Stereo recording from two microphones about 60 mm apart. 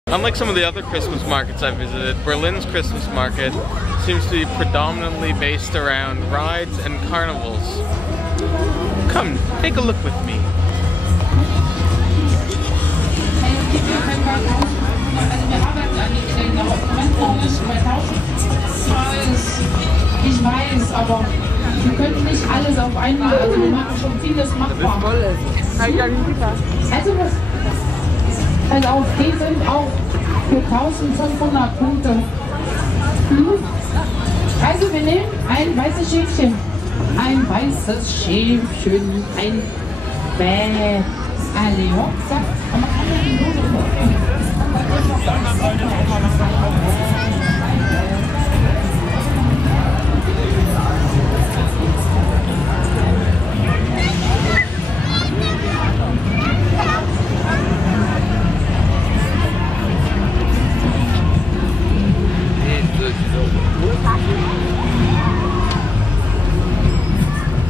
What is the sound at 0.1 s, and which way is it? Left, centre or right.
Speech, centre.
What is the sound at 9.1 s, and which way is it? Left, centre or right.
Speech, centre.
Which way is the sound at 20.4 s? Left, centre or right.
Centre.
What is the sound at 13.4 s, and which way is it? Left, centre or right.
Vehicle, left.